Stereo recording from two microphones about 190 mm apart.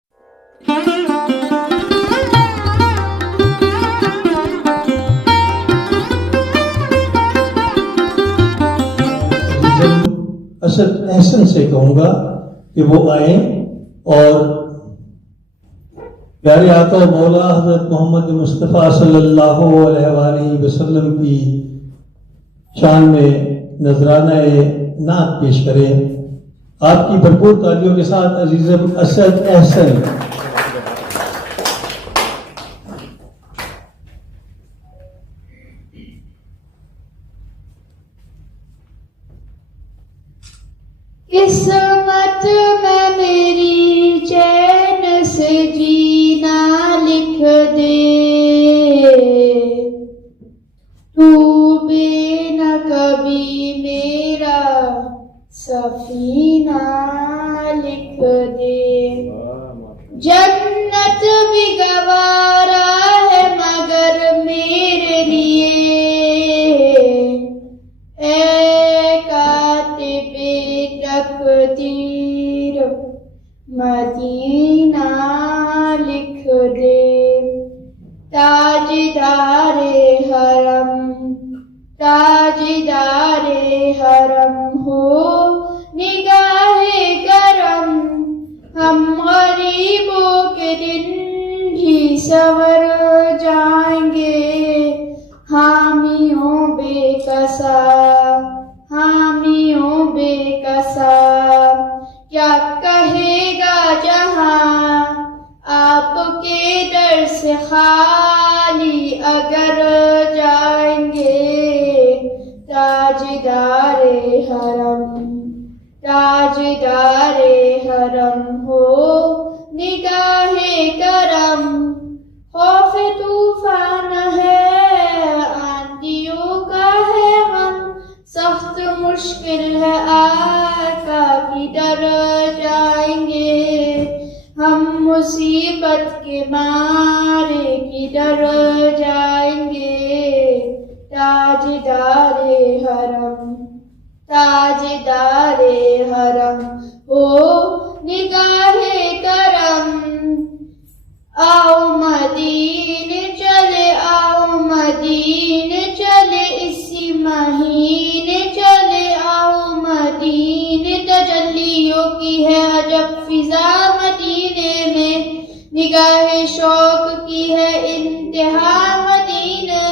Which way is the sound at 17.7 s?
25° left (ahead or behind).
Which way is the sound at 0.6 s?
Centre (ahead or behind).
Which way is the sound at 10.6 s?
20° left (ahead or behind).